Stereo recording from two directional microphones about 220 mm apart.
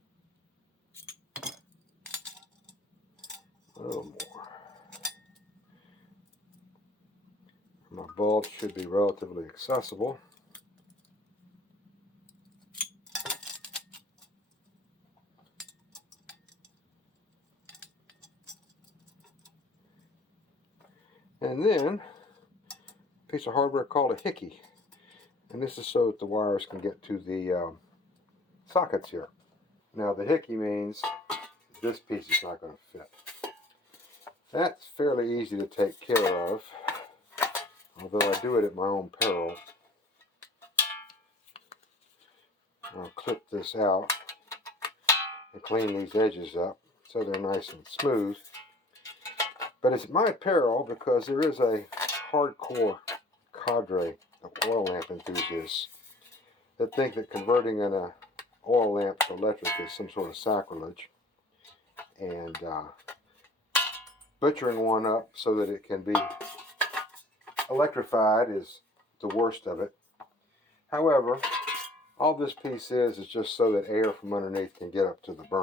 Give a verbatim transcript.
A little more. My bulbs should be relatively accessible. And then a piece of hardware called a Hickey. And this is so that the wires can get to the um, sockets here. Now the Hickey means this piece is not going to fit. That's fairly easy to take care of, although I do it at my own peril. I'll clip this out and clean these edges up so they're nice and smooth. But it's my peril because there is a hardcore cadre of oil lamp enthusiasts that think that converting an uh, oil lamp to electric is some sort of sacrilege, and uh, butchering one up so that it can be electrified is the worst of it. However, all this piece is is just so that air from underneath can get up to the burner.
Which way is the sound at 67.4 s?
10° left (ahead or behind).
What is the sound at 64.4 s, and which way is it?
Speech, 20° left (ahead or behind).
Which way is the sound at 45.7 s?
15° left (ahead or behind).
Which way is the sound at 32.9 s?
20° left (ahead or behind).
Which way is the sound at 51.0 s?
20° left (ahead or behind).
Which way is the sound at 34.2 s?
20° left (ahead or behind).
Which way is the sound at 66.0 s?
5° left (ahead or behind).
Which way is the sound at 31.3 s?
5° left (ahead or behind).